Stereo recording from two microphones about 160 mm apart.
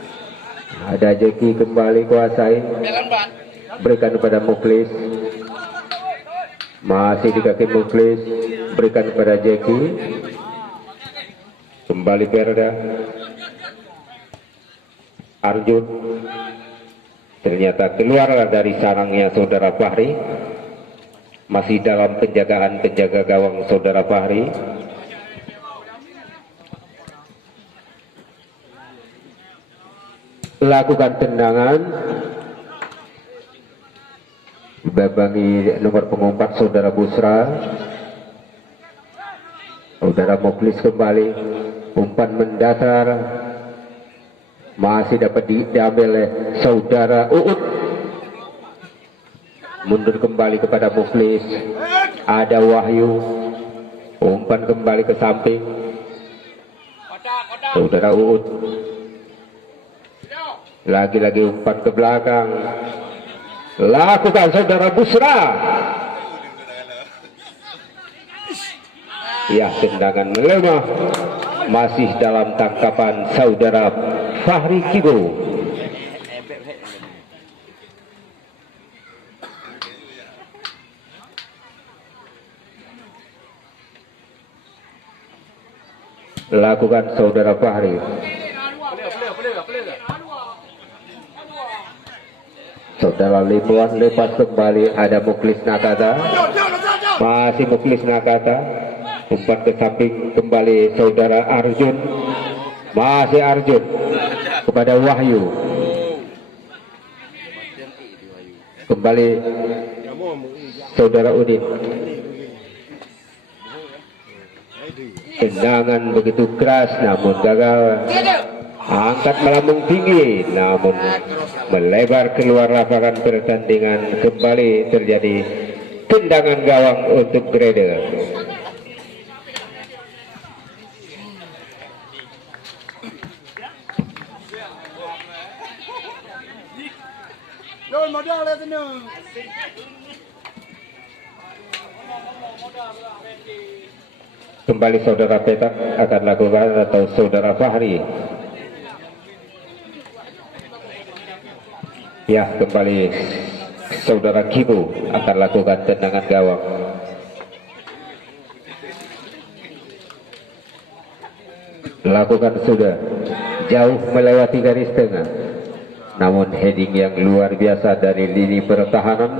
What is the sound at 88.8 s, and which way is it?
Chatter, 30° left (ahead or behind).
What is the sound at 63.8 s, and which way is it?
A man's voice, 30° right (ahead or behind).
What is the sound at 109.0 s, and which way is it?
A man's voice, 30° right (ahead or behind).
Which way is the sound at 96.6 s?
25° left (ahead or behind).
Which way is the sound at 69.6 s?
40° right (ahead or behind).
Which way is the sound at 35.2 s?
10° right (ahead or behind).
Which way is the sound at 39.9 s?
10° right (ahead or behind).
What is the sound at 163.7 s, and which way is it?
A man's voice, 15° right (ahead or behind).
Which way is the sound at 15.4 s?
45° right (ahead or behind).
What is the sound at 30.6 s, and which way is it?
A man's voice, 40° right (ahead or behind).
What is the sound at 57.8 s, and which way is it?
A man's voice, 35° right (ahead or behind).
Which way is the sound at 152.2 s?
40° right (ahead or behind).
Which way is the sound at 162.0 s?
35° right (ahead or behind).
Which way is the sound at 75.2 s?
40° right (ahead or behind).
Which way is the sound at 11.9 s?
45° right (ahead or behind).